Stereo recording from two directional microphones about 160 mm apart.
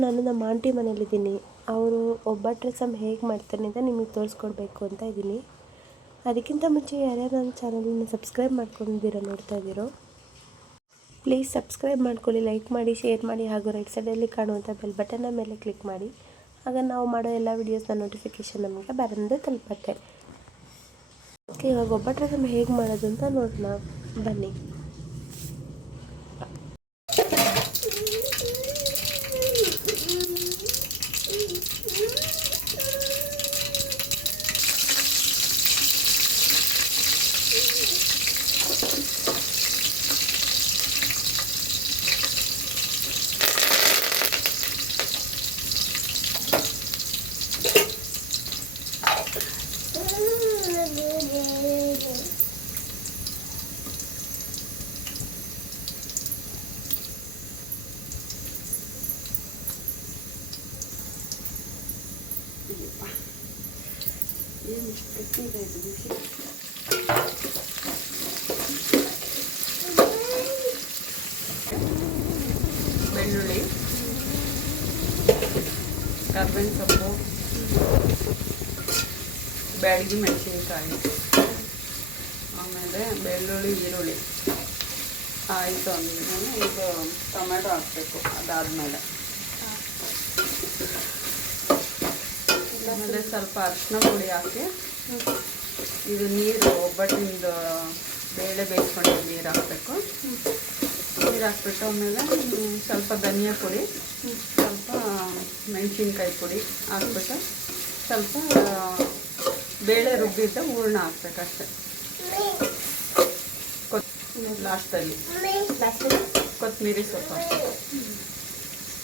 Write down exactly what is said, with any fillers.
ನಾನು ನಮ್ಮ ಆಂಟಿ ಮನೇಲಿದ್ದೀನಿ. ಅವರು ಒಬ್ಬಟ್ಟು ರಸಮ್ ಹೇಗೆ ಮಾಡ್ತಾರೆ ಅಂತ ನಿಮಗೆ ತೋರಿಸ್ಕೊಡ್ಬೇಕು ಅಂತ ಇದ್ದೀನಿ. ಅದಕ್ಕಿಂತ ಮುಂಚೆ ಯಾರ್ಯಾರು ನನ್ನ ಚಾನಲನ್ನು ಸಬ್ಸ್ಕ್ರೈಬ್ ಮಾಡ್ಕೊಂಡಿದ್ದೀರೋ ನೋಡ್ತಾ ಇದ್ದೀರೋ ಪ್ಲೀಸ್ ಸಬ್ಸ್ಕ್ರೈಬ್ ಮಾಡ್ಕೊಳ್ಳಿ, ಲೈಕ್ ಮಾಡಿ, ಶೇರ್ ಮಾಡಿ ಹಾಗೂ ರೈಟ್ ಸೈಡಲ್ಲಿ ಕಾಣುವಂಥ ಬೆಲ್ ಬಟನ್ನ ಮೇಲೆ ಕ್ಲಿಕ್ ಮಾಡಿ. ಆಗ ನಾವು ಮಾಡೋ ಎಲ್ಲ ವೀಡಿಯೋಸ್ನ ನೋಟಿಫಿಕೇಷನ್ ನಮಗೆ ಬಂದು ತಲುಪುತ್ತೆ. ಓಕೆ, ಇವಾಗ ಒಬ್ಬಟ್ಟು ರಸಮ್ ಹೇಗೆ ಮಾಡೋದು ಅಂತ ನೋಡೋಣ ಬನ್ನಿ. ಬೆಳ್ಳುಳ್ಳಿ, ಕರ್ಬೇವಿನ ಸೊಪ್ಪು, ಬ್ಯಾಡಗಿ ಮೆಣಸಿನಕಾಯಿ, ಆಮೇಲೆ ಬೆಳ್ಳುಳ್ಳಿ, ಈರುಳ್ಳಿ ಆಯಿತು ಅಂದ್ಮೇಲೆ ಇದು ಟೊಮೆಟೊ ಹಾಕಬೇಕು. ಅದಾದಮೇಲೆ ಆಮೇಲೆ ಸ್ವಲ್ಪ ಅರಿಶಿನ ಪುಡಿ ಹಾಕಿ ಇದು ನೀರು ಒಬ್ಬಟ್ಟಿಂದ ಬೇಳೆ ಬೇಯಿಸ್ಕೊಂಡು ನೀರು ಹಾಕಬೇಕು. ನೀರು ಹಾಕ್ಬಿಟ್ಟು ಆಮೇಲೆ ಸ್ವಲ್ಪ ಧನಿಯಾ ಪುಡಿ, ಸ್ವಲ್ಪ ಮೆಣಸಿನ್ಕಾಯಿ ಪುಡಿ ಹಾಕ್ಬಿಟ್ಟು ಸ್ವಲ್ಪ ಬೇಳೆ ರುಬ್ಬಿದ್ದ ಹೂರಣ ಹಾಕ್ಬೇಕಷ್ಟೆ. ಕೊತ್ ಲಾಸ್ಟಲ್ಲಿ ಕೊತ್ತಂಬರಿ ಸೊಪ್ಪು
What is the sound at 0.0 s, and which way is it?
Speech, 15° right (ahead or behind).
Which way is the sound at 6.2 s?
15° right (ahead or behind).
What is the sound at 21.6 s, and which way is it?
Speech, 15° right (ahead or behind).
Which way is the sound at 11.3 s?
15° right (ahead or behind).